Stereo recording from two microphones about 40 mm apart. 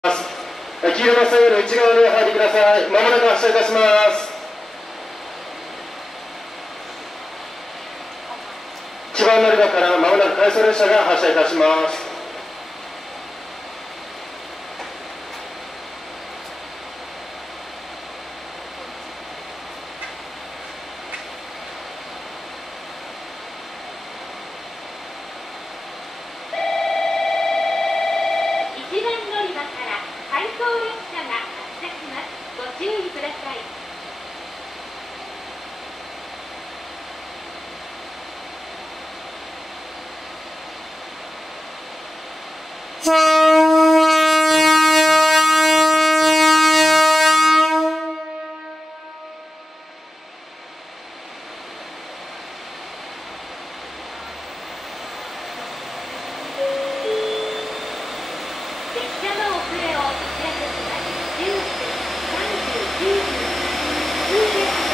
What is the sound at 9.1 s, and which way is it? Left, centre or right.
A man's voice, centre.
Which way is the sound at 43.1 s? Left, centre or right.
Centre.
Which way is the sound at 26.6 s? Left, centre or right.
Centre.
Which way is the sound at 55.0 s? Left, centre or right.
Centre.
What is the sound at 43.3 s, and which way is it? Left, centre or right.
Shofar, centre.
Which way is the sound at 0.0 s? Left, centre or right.
Centre.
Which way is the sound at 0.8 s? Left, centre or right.
Centre.